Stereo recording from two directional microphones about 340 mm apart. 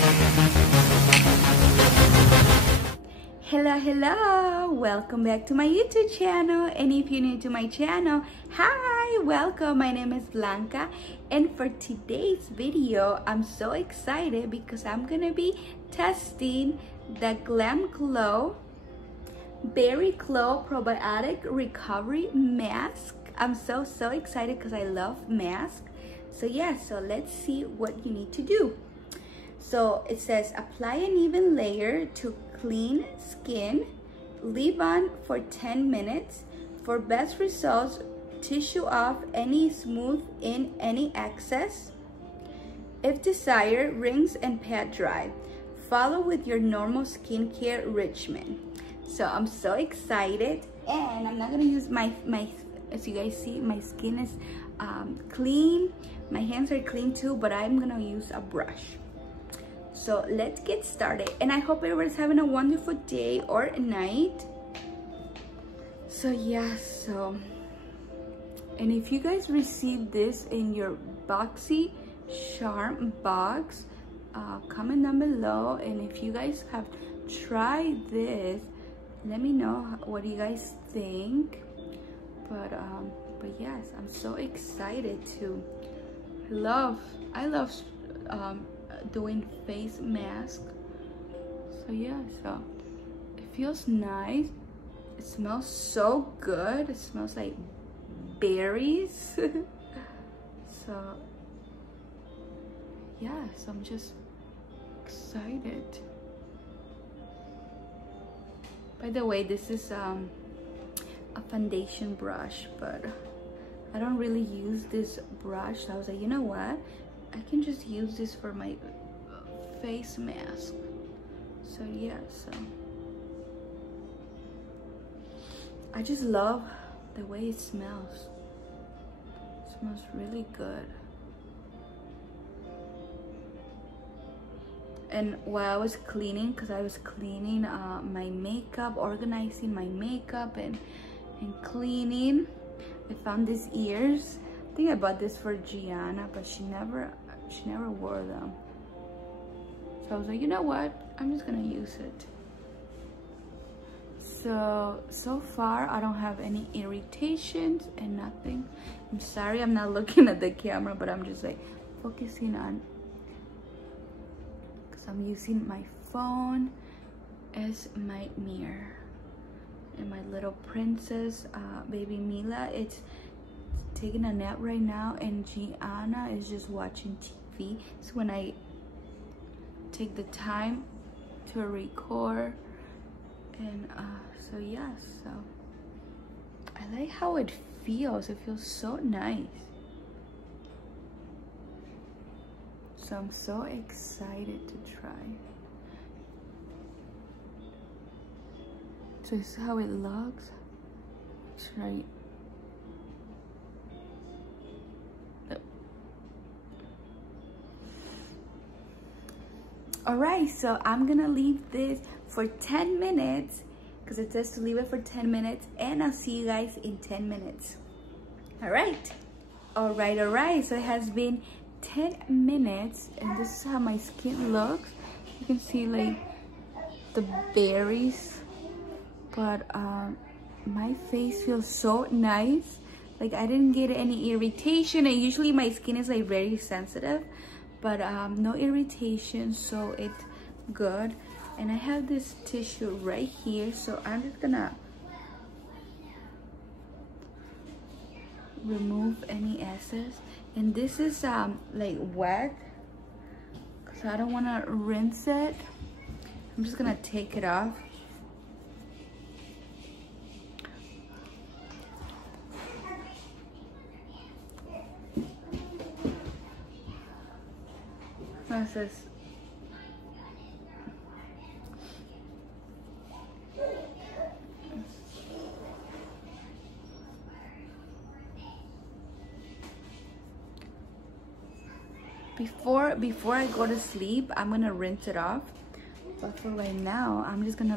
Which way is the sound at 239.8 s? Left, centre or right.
Centre.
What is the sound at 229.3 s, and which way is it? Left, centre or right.
A woman's voice, centre.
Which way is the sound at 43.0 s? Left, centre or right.
Centre.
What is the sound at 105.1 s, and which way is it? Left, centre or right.
Speech, centre.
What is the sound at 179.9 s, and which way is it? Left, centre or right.
A woman's voice, centre.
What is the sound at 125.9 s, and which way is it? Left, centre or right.
A woman's voice, centre.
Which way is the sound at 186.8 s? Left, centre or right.
Centre.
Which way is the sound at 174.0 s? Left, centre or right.
Centre.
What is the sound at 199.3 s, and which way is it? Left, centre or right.
A woman's voice, centre.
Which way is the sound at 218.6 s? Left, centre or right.
Centre.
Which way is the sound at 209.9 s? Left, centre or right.
Centre.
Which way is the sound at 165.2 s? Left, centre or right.
Centre.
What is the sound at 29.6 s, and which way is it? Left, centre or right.
A woman's voice, centre.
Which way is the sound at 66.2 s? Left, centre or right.
Centre.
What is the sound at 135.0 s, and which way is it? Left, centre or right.
A woman's voice, centre.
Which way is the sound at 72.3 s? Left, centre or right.
Centre.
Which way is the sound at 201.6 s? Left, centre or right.
Centre.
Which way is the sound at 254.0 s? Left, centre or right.
Centre.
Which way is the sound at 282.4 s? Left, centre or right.
Centre.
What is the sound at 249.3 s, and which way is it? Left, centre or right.
A woman's voice, centre.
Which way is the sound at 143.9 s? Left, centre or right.
Centre.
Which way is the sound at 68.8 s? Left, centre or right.
Centre.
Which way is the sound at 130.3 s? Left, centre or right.
Centre.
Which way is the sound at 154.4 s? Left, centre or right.
Centre.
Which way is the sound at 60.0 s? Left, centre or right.
Centre.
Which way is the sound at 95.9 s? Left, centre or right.
Centre.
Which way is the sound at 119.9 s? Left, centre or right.
Centre.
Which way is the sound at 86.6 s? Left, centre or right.
Centre.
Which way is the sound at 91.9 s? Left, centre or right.
Centre.